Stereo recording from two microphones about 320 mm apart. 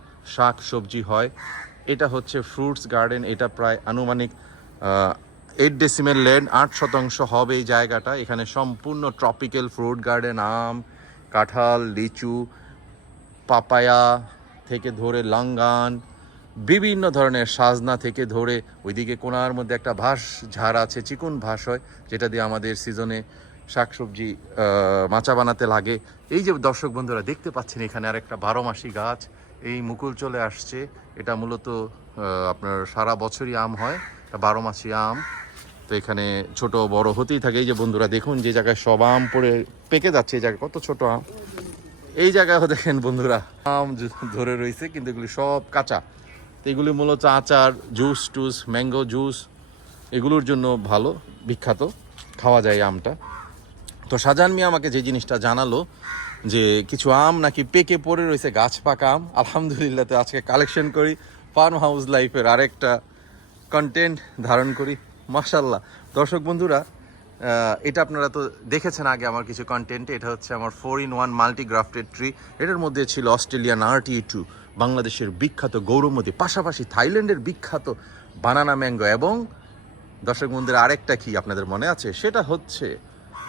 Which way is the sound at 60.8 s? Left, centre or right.
Right.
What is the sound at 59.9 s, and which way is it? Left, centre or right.
A man's voice, centre.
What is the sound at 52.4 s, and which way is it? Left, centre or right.
Speech, right.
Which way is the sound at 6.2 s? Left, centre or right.
Centre.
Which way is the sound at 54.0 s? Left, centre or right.
Centre.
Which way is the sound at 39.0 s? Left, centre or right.
Right.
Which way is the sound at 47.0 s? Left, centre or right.
Right.